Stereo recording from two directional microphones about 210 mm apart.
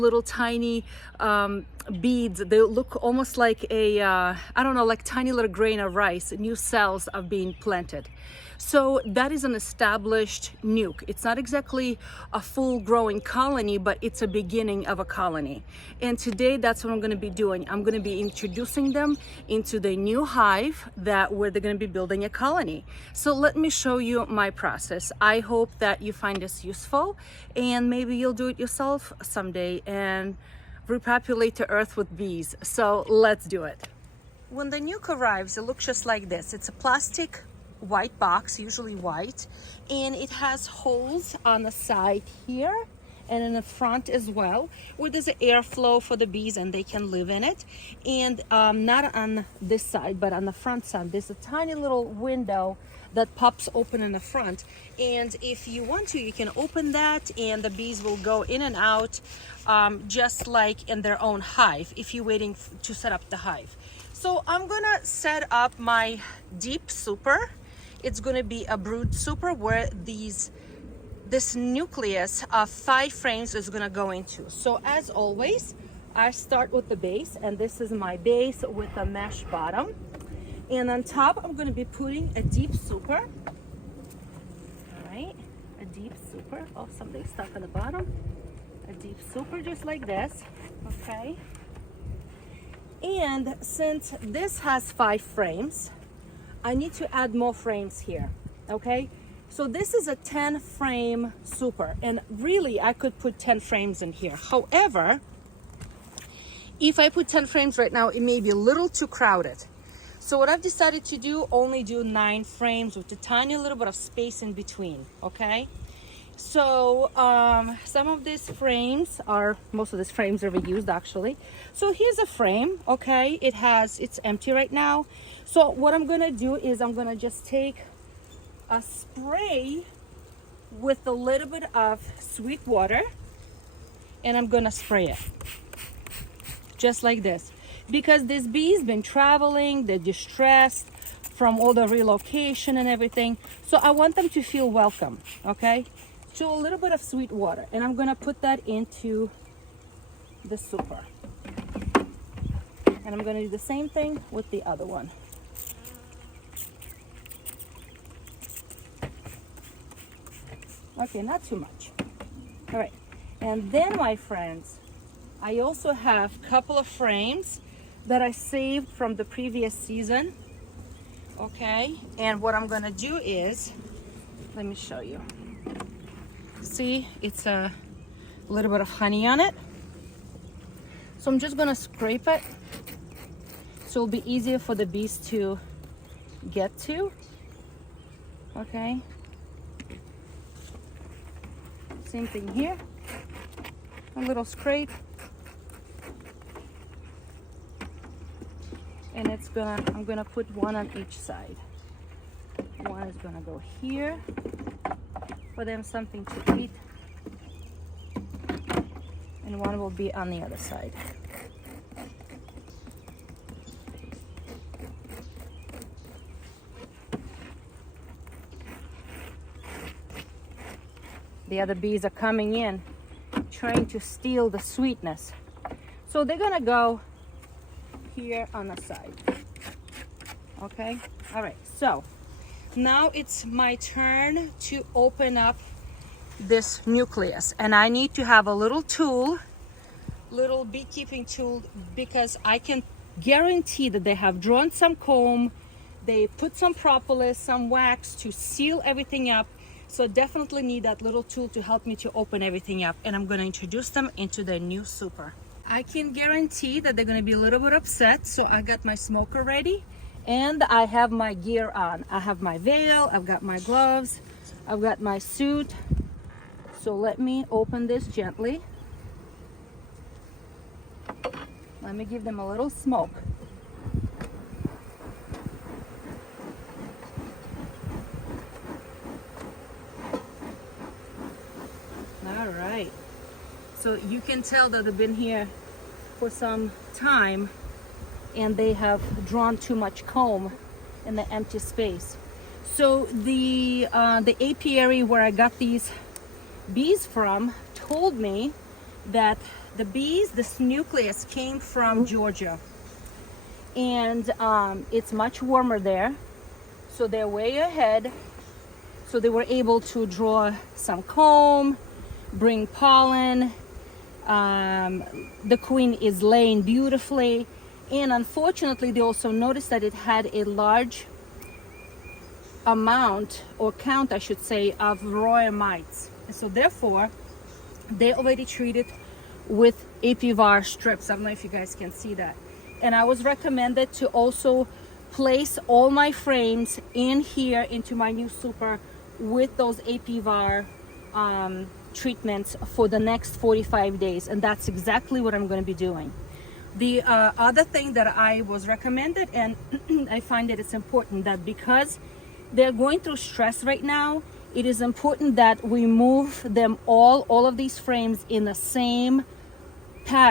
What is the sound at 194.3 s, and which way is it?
Speech, 15° left (ahead or behind).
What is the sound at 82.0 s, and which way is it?
A woman's voice, 45° right (ahead or behind).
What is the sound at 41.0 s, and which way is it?
A woman's voice, 35° left (ahead or behind).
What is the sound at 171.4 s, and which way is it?
Speech, 30° right (ahead or behind).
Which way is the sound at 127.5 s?
40° right (ahead or behind).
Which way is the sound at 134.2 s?
30° right (ahead or behind).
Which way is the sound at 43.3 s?
35° left (ahead or behind).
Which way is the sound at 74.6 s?
35° right (ahead or behind).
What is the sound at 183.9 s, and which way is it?
A woman's voice, 25° left (ahead or behind).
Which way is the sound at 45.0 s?
35° left (ahead or behind).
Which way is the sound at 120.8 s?
20° right (ahead or behind).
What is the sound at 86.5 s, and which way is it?
A woman's voice, 5° right (ahead or behind).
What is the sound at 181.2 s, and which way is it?
A woman's voice, 20° left (ahead or behind).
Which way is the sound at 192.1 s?
5° left (ahead or behind).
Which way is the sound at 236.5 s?
15° left (ahead or behind).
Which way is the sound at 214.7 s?
10° left (ahead or behind).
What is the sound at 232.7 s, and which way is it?
Speech, 40° left (ahead or behind).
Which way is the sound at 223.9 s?
15° left (ahead or behind).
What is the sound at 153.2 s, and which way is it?
Speech, 25° right (ahead or behind).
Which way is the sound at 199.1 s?
5° left (ahead or behind).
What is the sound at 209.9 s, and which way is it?
Speech, 15° left (ahead or behind).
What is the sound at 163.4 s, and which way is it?
Speech, 25° right (ahead or behind).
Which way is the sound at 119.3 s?
10° right (ahead or behind).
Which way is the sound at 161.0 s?
25° right (ahead or behind).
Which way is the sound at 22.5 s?
Centre (ahead or behind).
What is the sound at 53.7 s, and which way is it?
Speech, 45° left (ahead or behind).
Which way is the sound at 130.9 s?
20° right (ahead or behind).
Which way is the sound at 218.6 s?
Centre (ahead or behind).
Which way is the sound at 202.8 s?
5° right (ahead or behind).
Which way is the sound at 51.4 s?
20° left (ahead or behind).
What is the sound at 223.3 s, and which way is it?
Vehicle, 5° left (ahead or behind).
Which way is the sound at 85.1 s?
Centre (ahead or behind).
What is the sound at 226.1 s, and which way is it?
Speech, 5° left (ahead or behind).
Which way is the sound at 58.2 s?
20° left (ahead or behind).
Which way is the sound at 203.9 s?
5° left (ahead or behind).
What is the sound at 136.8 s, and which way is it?
Speech, 30° right (ahead or behind).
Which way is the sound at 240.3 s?
30° left (ahead or behind).